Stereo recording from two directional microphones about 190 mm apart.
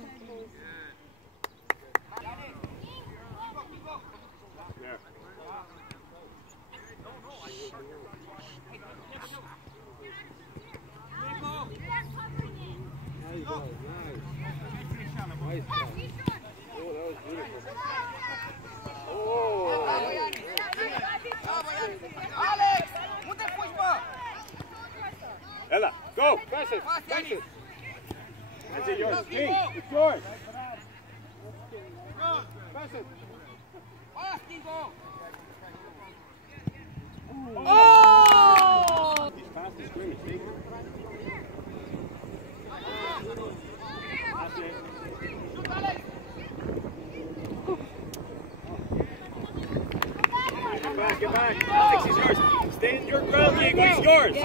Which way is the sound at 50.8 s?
50° left (ahead or behind).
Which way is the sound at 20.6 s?
45° left (ahead or behind).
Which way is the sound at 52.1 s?
55° left (ahead or behind).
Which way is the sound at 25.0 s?
50° right (ahead or behind).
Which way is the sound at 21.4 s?
25° left (ahead or behind).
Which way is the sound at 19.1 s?
50° left (ahead or behind).